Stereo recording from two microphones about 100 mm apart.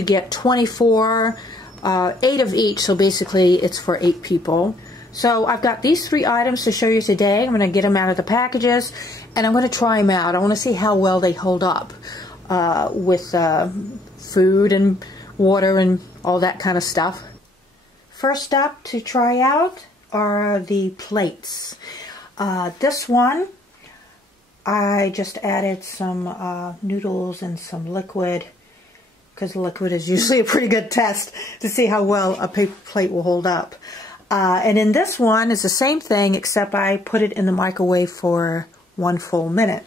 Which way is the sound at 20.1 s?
40° left (ahead or behind).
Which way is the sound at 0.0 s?
45° left (ahead or behind).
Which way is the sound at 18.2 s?
40° left (ahead or behind).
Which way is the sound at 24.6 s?
35° left (ahead or behind).